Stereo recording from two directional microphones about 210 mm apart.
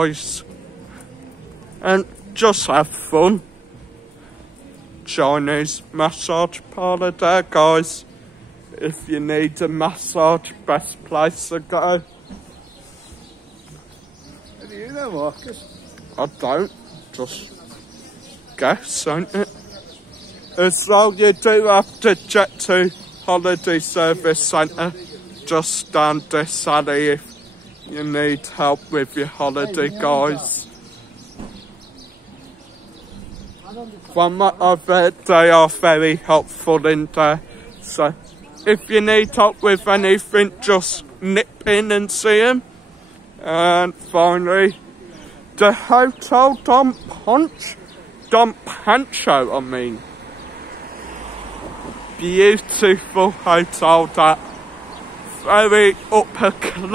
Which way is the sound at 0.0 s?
Centre (ahead or behind).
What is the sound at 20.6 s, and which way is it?
Speech, 10° left (ahead or behind).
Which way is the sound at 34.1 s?
20° right (ahead or behind).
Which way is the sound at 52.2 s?
5° right (ahead or behind).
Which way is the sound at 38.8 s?
5° left (ahead or behind).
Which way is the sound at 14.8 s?
20° right (ahead or behind).